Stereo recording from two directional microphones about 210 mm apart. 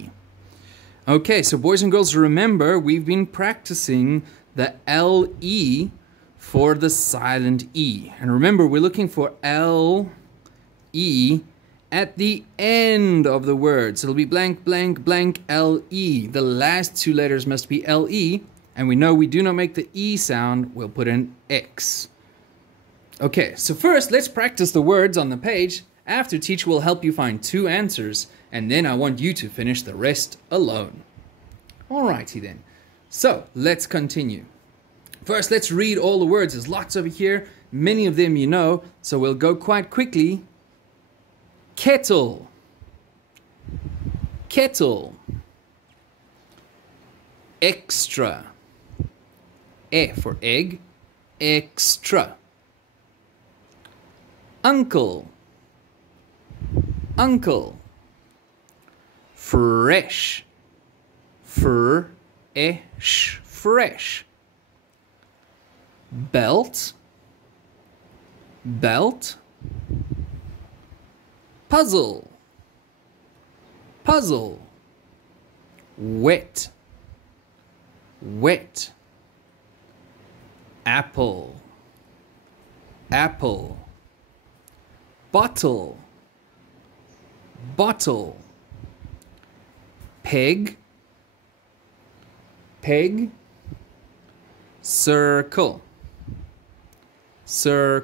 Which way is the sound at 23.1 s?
50° right (ahead or behind).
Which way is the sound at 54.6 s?
50° right (ahead or behind).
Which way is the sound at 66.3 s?
45° right (ahead or behind).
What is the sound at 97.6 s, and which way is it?
Speech, 50° right (ahead or behind).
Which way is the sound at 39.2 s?
50° right (ahead or behind).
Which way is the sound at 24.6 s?
25° right (ahead or behind).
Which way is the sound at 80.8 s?
50° right (ahead or behind).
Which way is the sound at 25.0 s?
45° right (ahead or behind).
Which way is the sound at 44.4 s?
45° right (ahead or behind).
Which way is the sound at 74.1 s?
45° right (ahead or behind).